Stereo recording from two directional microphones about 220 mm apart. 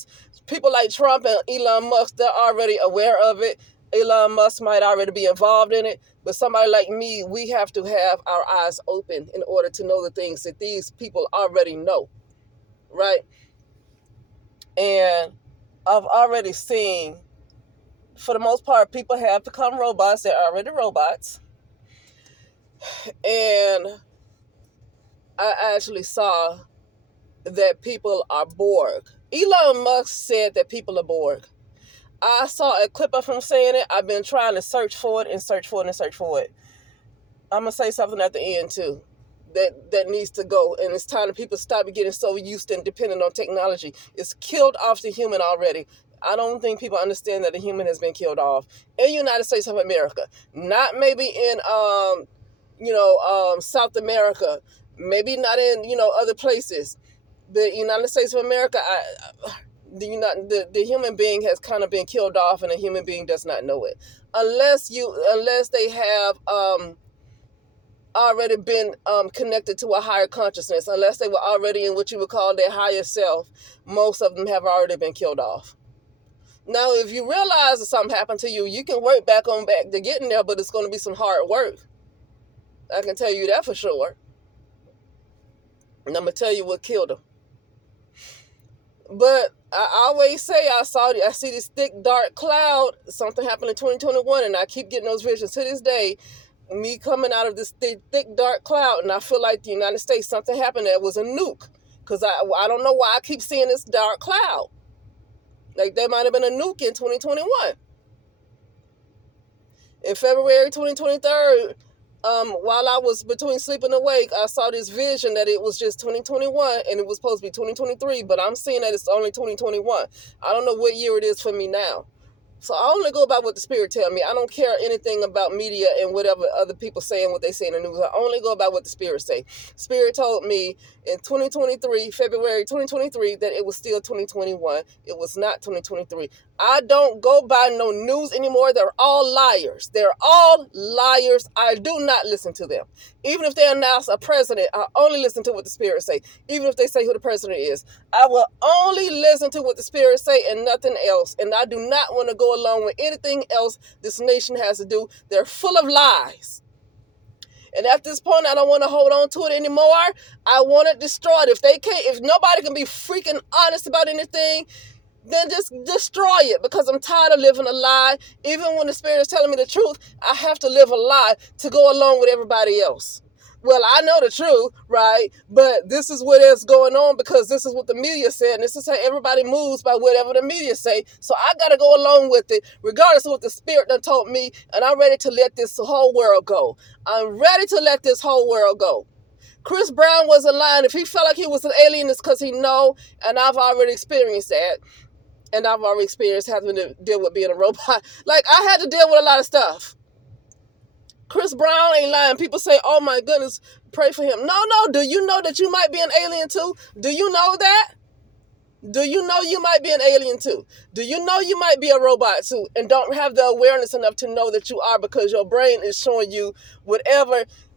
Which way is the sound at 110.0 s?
25° right (ahead or behind).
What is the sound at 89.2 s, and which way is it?
A woman's voice, 25° right (ahead or behind).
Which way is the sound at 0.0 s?
25° right (ahead or behind).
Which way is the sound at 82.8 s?
25° right (ahead or behind).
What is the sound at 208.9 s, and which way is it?
A man's voice, 20° right (ahead or behind).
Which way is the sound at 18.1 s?
25° right (ahead or behind).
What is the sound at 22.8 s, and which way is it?
Speech, 25° right (ahead or behind).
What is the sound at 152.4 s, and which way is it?
A woman's voice, 25° right (ahead or behind).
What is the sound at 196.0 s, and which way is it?
A man's voice, 20° right (ahead or behind).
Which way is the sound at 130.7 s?
25° right (ahead or behind).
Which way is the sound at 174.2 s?
25° right (ahead or behind).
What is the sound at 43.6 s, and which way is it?
Speech, 25° right (ahead or behind).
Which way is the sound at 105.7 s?
25° right (ahead or behind).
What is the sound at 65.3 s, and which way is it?
A man's voice, 25° right (ahead or behind).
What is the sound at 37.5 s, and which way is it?
Speech, 25° right (ahead or behind).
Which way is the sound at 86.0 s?
25° right (ahead or behind).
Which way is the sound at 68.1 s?
25° right (ahead or behind).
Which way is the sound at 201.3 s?
20° right (ahead or behind).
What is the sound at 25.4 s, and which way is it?
Speech, 25° right (ahead or behind).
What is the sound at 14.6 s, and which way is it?
Speech, 25° right (ahead or behind).